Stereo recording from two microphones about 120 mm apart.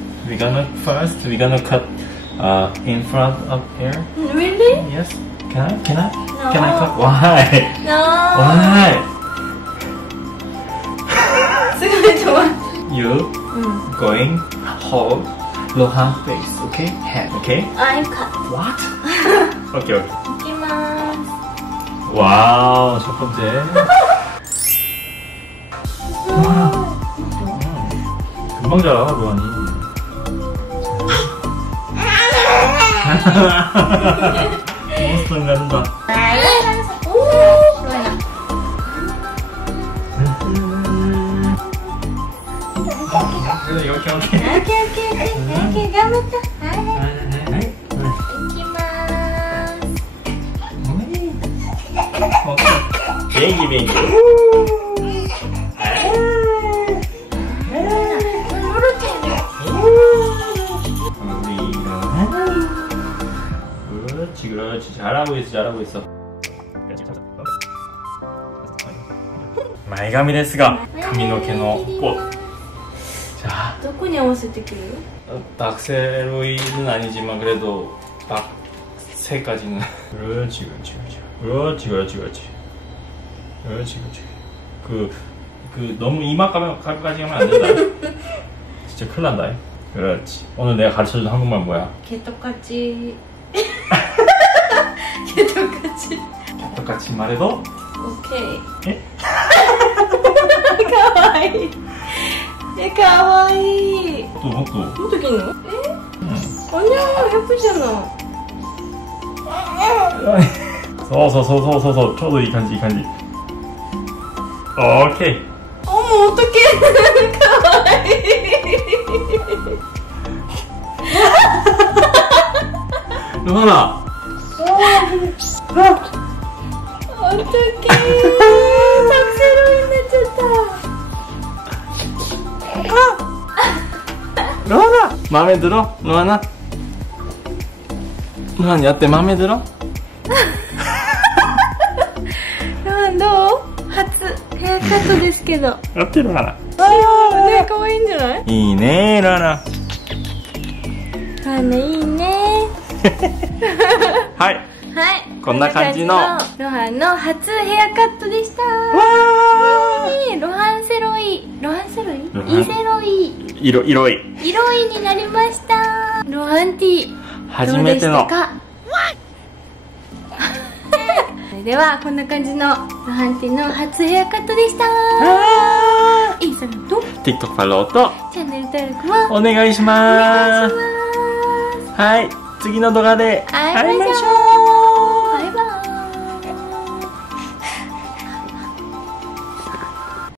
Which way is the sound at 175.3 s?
10° left (ahead or behind).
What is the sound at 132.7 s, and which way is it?
Music, centre (ahead or behind).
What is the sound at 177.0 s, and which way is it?
Speech, 5° left (ahead or behind).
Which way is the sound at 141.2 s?
15° right (ahead or behind).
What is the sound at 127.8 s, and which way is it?
Speech, 5° left (ahead or behind).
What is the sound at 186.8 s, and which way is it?
Music, centre (ahead or behind).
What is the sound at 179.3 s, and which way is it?
Speech, 5° left (ahead or behind).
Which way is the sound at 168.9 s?
5° right (ahead or behind).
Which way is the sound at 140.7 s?
Centre (ahead or behind).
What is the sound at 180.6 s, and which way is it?
Music, centre (ahead or behind).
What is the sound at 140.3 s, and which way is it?
Music, 15° right (ahead or behind).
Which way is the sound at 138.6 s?
5° left (ahead or behind).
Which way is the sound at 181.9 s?
10° left (ahead or behind).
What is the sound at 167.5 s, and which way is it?
Speech, 10° left (ahead or behind).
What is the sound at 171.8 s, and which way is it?
A woman's voice, 15° right (ahead or behind).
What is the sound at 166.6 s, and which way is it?
A woman's voice, 15° right (ahead or behind).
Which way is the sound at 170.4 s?
15° right (ahead or behind).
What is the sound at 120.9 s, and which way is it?
Music, centre (ahead or behind).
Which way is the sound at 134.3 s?
5° left (ahead or behind).